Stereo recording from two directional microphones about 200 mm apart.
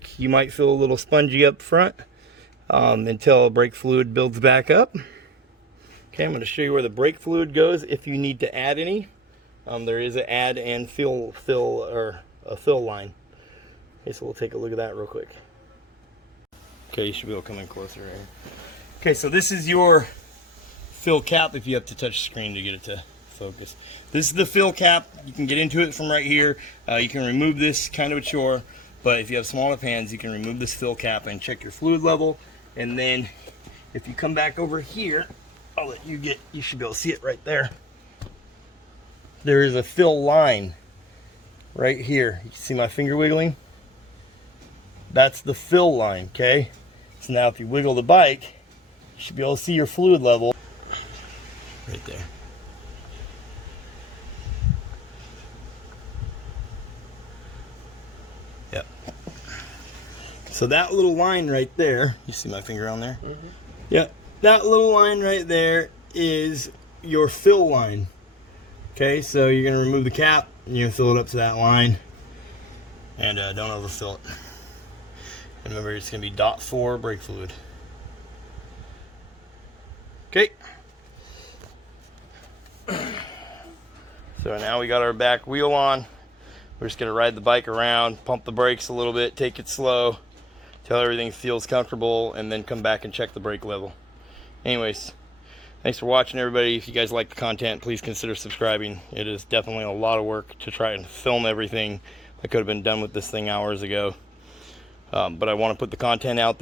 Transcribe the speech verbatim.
You might feel a little spongy up front um, until brake fluid builds back up. Okay, I'm going to show you where the brake fluid goes if you need to add any. Um, there is an add and fill, fill or a fill line. Okay, so we'll take a look at that real quick. Okay, you should be able to come in closer right here. Okay, so this is your fill cap if you have to touch the screen to get it to focus. This is the fill cap. You can get into it from right here. Uh, you can remove this, kind of a chore, but if you have small enough hands, you can remove this fill cap and check your fluid level. And then if you come back over here, I'll let you get, you should be able to see it right there. There is a fill line right here. You can see my finger wiggling? That's the fill line, okay? So now if you wiggle the bike, you should be able to see your fluid level right there. Yep. So that little line right there, you see my finger on there? Mm-hmm. Yep. That little line right there is your fill line. Okay, so you're going to remove the cap, and you're going to fill it up to that line, and uh, don't overfill it. And remember, it's going to be dot four brake fluid. Okay. So now we got our back wheel on. We're just going to ride the bike around, pump the brakes a little bit, take it slow, till everything feels comfortable, and then come back and check the brake level. Anyways, thanks for watching, everybody. If you guys like the content, please consider subscribing. It is definitely a lot of work to try and film everything that could have been done with this thing hours ago. Um, but I want to put the content out there.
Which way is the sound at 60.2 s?
40° left (ahead or behind).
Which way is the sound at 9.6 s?
40° right (ahead or behind).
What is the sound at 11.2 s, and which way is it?
Speech, 15° right (ahead or behind).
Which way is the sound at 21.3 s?
35° left (ahead or behind).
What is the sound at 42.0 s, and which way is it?
Speech, 65° left (ahead or behind).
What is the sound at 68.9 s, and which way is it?
Speech, 45° left (ahead or behind).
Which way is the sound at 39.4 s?
15° left (ahead or behind).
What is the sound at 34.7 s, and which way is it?
Speech, 35° left (ahead or behind).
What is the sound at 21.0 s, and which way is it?
Speech, 40° left (ahead or behind).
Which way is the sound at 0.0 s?
55° right (ahead or behind).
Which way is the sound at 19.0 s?
55° left (ahead or behind).